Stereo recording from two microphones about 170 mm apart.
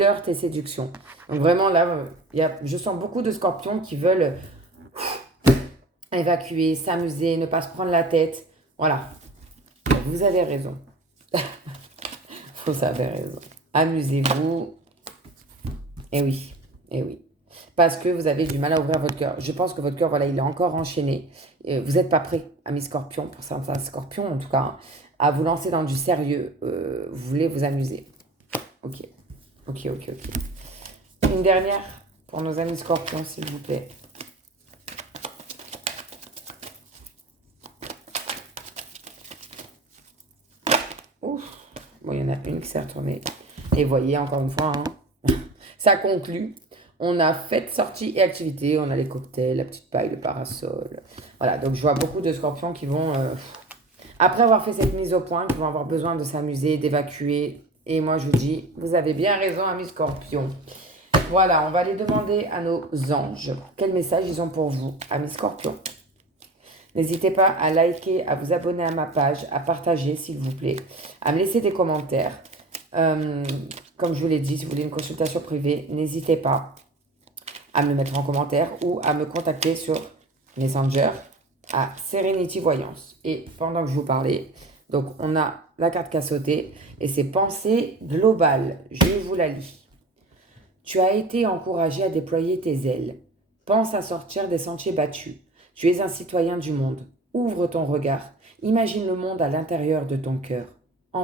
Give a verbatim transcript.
tes séductions. Donc vraiment là, y a, je sens beaucoup de scorpions qui veulent évacuer, s'amuser, ne pas se prendre la tête. Voilà. Vous avez raison. Vous avez raison. Amusez-vous. Et oui, et oui. Parce que vous avez du mal à ouvrir votre cœur. Je pense que votre cœur, voilà, il est encore enchaîné. Vous n'êtes pas prêt, amis scorpions, pour certains scorpions en tout cas, à vous lancer dans du sérieux. Euh, vous voulez vous amuser. Ok, ok, ok, ok. Une dernière pour nos amis scorpions, s'il vous plaît. Ouf. Bon, il y en a une qui s'est retournée. Et voyez, encore une fois, hein, ça conclut. On a fête, sortie et activité. On a les cocktails, la petite paille, le parasol. Voilà, donc je vois beaucoup de scorpions qui vont, euh, après avoir fait cette mise au point, qui vont avoir besoin de s'amuser, d'évacuer. Et moi, je vous dis, vous avez bien raison, amis scorpions. Voilà, on va aller demander à nos anges quel message ils ont pour vous, amis scorpions. N'hésitez pas à liker, à vous abonner à ma page, à partager, s'il vous plaît, à me laisser des commentaires. Euh, comme je vous l'ai dit, si vous voulez une consultation privée, n'hésitez pas à me le mettre en commentaire ou à me contacter sur Messenger à Serenity Voyance. Et pendant que je vous parlais, donc on a la carte qui a sauté et c'est pensée globale. Je vous la lis. Tu as été encouragé à déployer tes ailes. Pense à sortir des sentiers battus. Tu es un citoyen du monde. Ouvre ton regard. Imagine le monde à l'intérieur de ton cœur.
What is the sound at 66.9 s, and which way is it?
Speech, 35° right (ahead or behind).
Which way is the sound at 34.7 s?
40° right (ahead or behind).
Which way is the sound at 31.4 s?
40° right (ahead or behind).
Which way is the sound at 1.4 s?
30° right (ahead or behind).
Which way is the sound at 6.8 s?
50° right (ahead or behind).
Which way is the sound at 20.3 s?
30° right (ahead or behind).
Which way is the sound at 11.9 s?
40° right (ahead or behind).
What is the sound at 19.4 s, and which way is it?
Speech, 35° right (ahead or behind).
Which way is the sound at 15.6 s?
35° right (ahead or behind).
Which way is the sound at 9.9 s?
45° right (ahead or behind).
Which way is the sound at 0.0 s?
30° right (ahead or behind).